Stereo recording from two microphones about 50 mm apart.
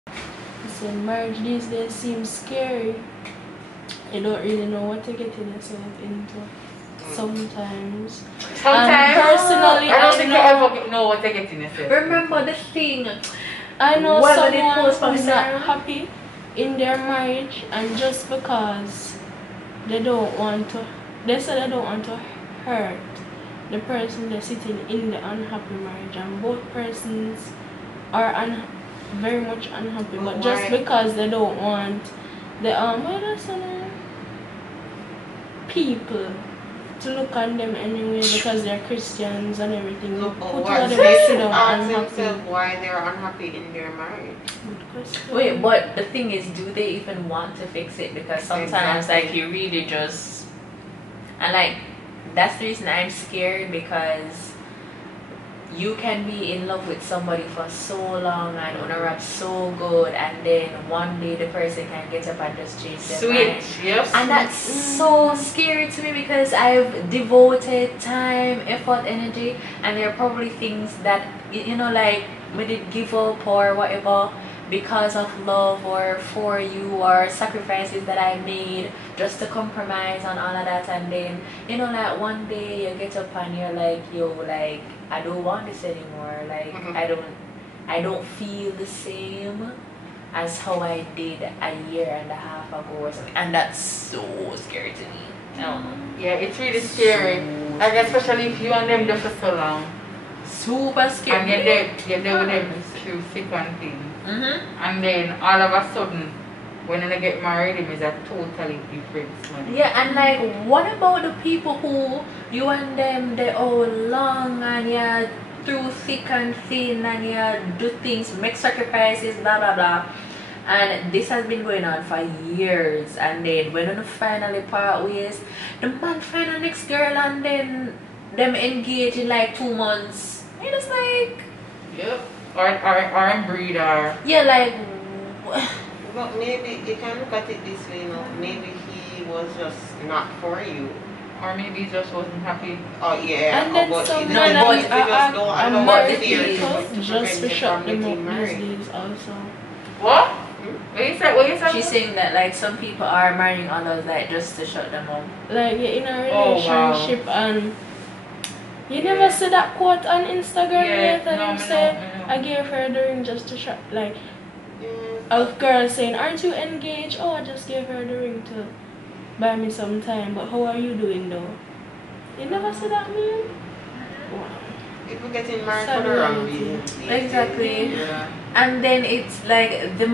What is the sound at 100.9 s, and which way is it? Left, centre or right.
A woman's voice, left.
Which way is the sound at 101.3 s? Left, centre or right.
Left.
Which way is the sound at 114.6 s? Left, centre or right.
Left.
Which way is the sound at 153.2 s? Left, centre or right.
Left.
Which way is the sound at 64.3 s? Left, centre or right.
Left.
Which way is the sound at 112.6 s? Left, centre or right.
Left.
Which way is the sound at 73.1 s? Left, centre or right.
Left.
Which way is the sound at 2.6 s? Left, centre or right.
Left.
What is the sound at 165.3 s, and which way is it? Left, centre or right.
Speech, left.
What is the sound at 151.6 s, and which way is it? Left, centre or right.
A woman's voice, left.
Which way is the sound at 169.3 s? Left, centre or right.
Left.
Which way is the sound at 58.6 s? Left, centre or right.
Left.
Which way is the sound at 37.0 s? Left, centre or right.
Left.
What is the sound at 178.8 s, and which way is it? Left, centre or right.
A woman's voice, left.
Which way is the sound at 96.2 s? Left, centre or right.
Centre.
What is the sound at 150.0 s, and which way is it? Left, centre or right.
Speech, centre.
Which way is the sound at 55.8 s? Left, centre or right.
Left.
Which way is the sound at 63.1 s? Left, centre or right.
Centre.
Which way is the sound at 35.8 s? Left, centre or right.
Left.